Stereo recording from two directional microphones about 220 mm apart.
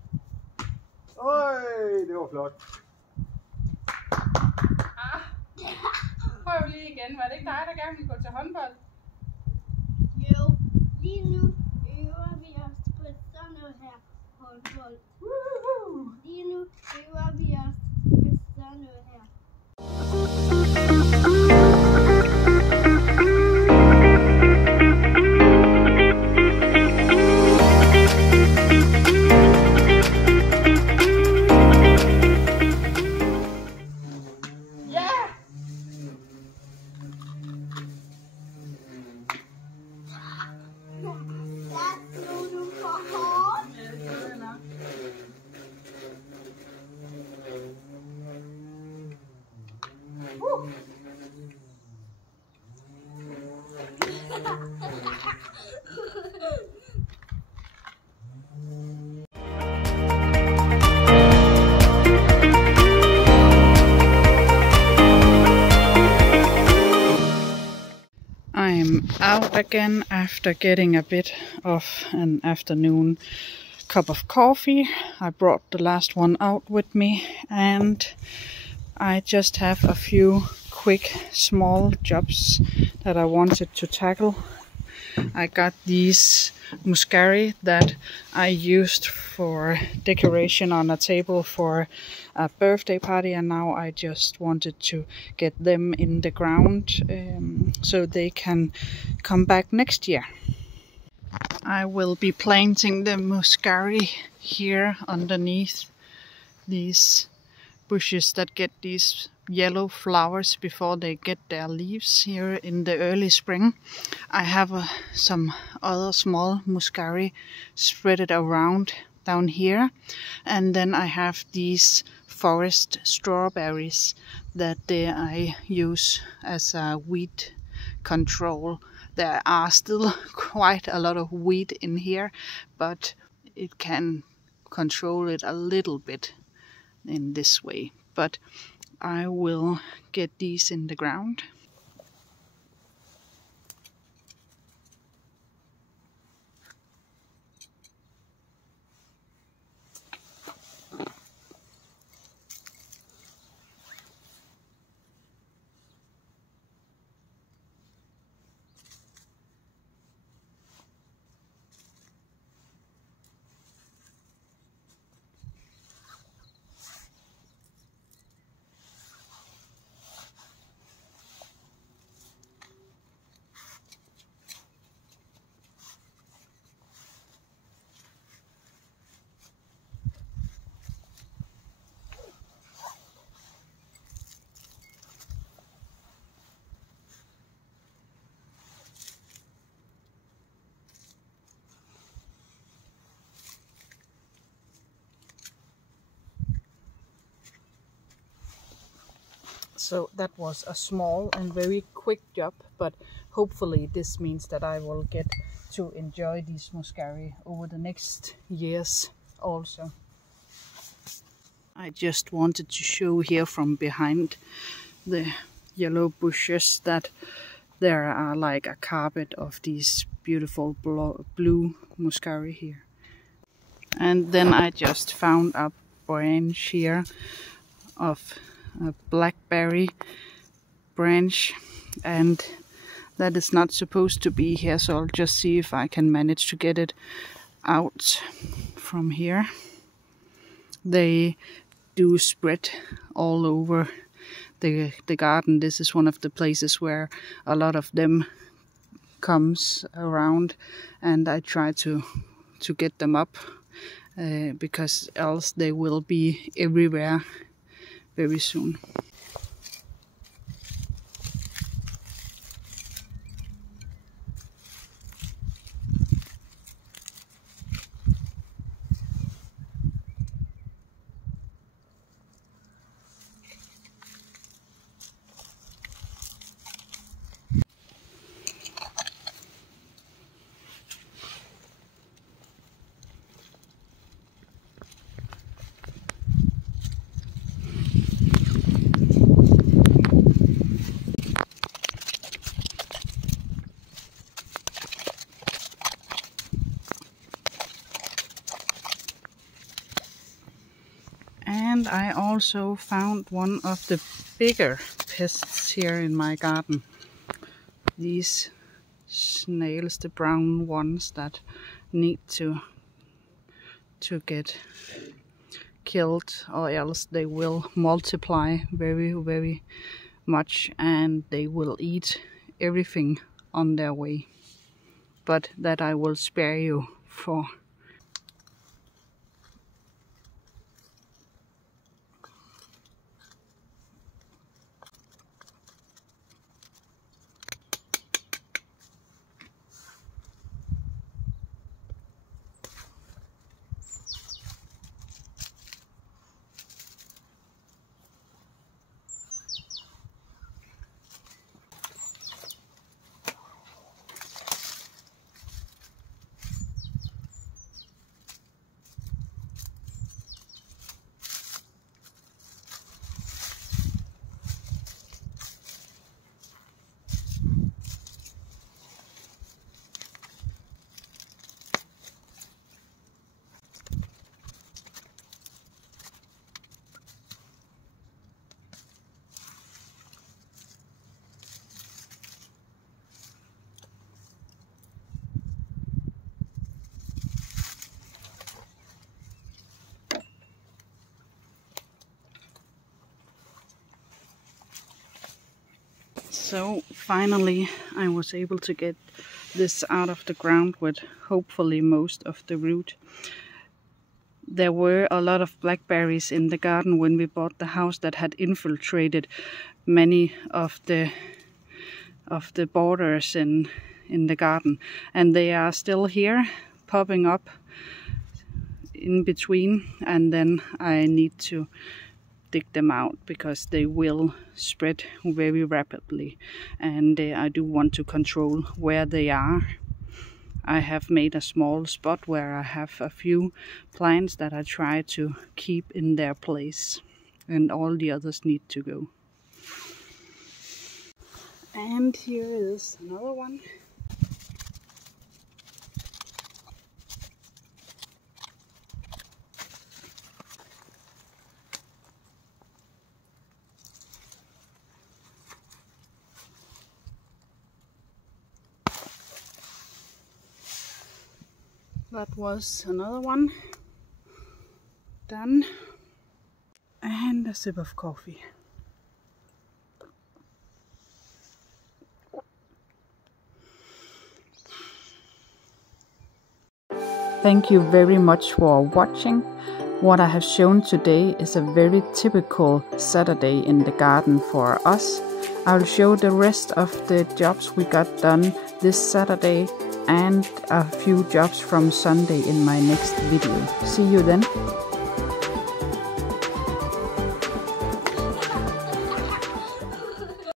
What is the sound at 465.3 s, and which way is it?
Speech, 10° left (ahead or behind).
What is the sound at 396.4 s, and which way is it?
Speech, 5° right (ahead or behind).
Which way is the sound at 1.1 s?
10° left (ahead or behind).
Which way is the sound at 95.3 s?
5° right (ahead or behind).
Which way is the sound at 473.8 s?
5° left (ahead or behind).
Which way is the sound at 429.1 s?
Centre (ahead or behind).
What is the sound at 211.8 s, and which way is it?
Speech, centre (ahead or behind).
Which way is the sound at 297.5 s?
5° left (ahead or behind).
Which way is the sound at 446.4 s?
Centre (ahead or behind).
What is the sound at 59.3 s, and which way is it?
Music, centre (ahead or behind).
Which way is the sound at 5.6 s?
15° left (ahead or behind).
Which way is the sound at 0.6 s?
15° left (ahead or behind).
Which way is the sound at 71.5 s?
5° right (ahead or behind).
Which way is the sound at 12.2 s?
20° left (ahead or behind).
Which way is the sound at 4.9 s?
5° right (ahead or behind).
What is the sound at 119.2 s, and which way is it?
Speech, 5° left (ahead or behind).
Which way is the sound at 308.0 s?
15° left (ahead or behind).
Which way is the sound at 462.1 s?
20° left (ahead or behind).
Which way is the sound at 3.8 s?
30° right (ahead or behind).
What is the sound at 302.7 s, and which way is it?
Speech, 5° left (ahead or behind).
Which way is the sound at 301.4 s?
5° left (ahead or behind).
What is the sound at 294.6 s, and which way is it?
Clip-clop, 5° left (ahead or behind).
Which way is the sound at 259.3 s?
35° left (ahead or behind).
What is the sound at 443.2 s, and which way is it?
Speech, 35° left (ahead or behind).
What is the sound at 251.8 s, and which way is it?
Speech, centre (ahead or behind).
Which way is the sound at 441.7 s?
15° left (ahead or behind).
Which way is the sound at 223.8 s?
Centre (ahead or behind).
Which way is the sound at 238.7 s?
5° right (ahead or behind).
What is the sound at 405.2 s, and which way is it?
Speech, centre (ahead or behind).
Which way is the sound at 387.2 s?
Centre (ahead or behind).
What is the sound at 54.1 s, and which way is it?
Laughter, 20° left (ahead or behind).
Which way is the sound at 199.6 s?
15° left (ahead or behind).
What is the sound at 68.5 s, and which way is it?
Speech, 5° right (ahead or behind).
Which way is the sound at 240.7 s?
Centre (ahead or behind).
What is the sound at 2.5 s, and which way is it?
Speech, 15° left (ahead or behind).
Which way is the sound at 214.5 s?
5° left (ahead or behind).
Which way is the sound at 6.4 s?
10° right (ahead or behind).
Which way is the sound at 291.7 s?
Centre (ahead or behind).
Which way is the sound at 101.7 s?
Centre (ahead or behind).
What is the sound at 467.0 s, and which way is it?
Speech, centre (ahead or behind).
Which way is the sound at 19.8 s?
Centre (ahead or behind).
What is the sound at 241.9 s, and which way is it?
Speech, 15° right (ahead or behind).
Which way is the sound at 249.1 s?
20° left (ahead or behind).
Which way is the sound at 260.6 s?
10° right (ahead or behind).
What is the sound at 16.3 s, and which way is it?
Speech, 15° left (ahead or behind).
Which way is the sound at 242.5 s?
Centre (ahead or behind).